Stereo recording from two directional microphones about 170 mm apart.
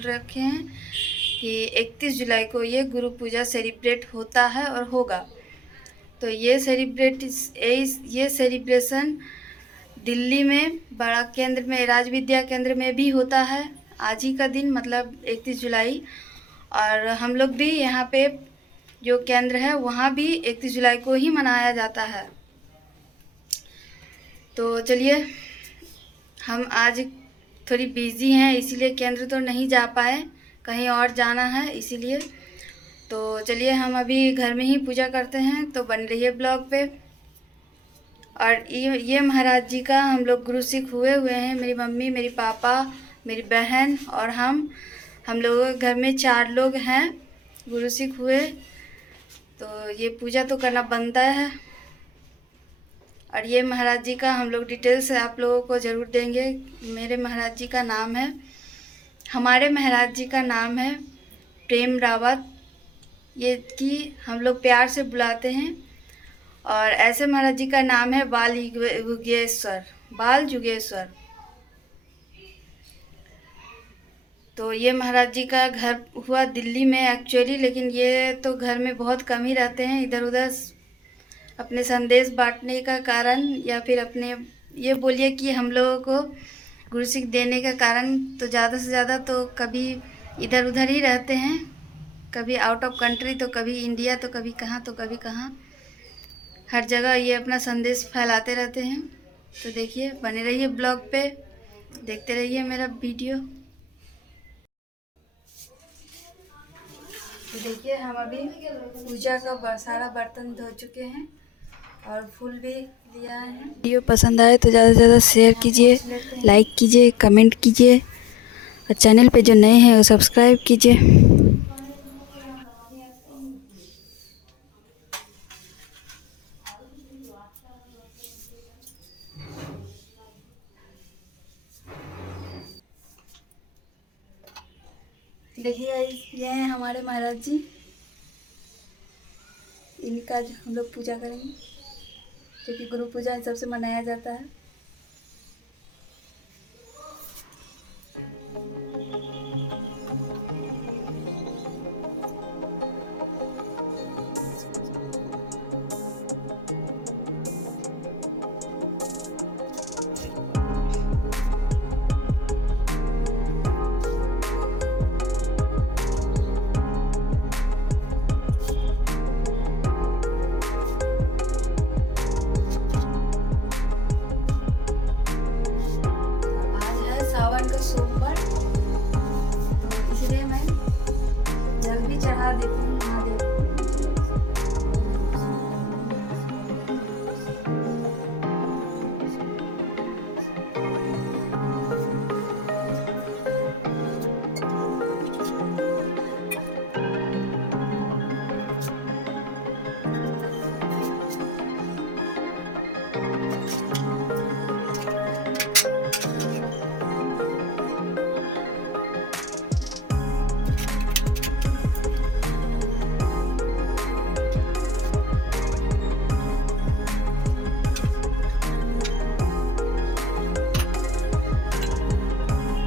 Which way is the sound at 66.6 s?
5° left (ahead or behind).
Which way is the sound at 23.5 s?
5° left (ahead or behind).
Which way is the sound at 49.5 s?
5° left (ahead or behind).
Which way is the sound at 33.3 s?
10° left (ahead or behind).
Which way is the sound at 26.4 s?
10° left (ahead or behind).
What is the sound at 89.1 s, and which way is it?
A woman's voice, 10° left (ahead or behind).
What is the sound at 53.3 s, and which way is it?
A woman's voice, 5° left (ahead or behind).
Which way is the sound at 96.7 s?
5° left (ahead or behind).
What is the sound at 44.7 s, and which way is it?
A woman's voice, 10° left (ahead or behind).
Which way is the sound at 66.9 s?
5° left (ahead or behind).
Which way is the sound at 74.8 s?
10° left (ahead or behind).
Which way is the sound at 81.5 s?
5° left (ahead or behind).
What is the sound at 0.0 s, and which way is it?
Speech, 10° left (ahead or behind).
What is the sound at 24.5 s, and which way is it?
A woman's voice, 5° left (ahead or behind).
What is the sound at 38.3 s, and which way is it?
A woman's voice, 10° left (ahead or behind).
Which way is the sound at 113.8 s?
60° left (ahead or behind).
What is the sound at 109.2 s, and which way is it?
A woman's voice, 10° left (ahead or behind).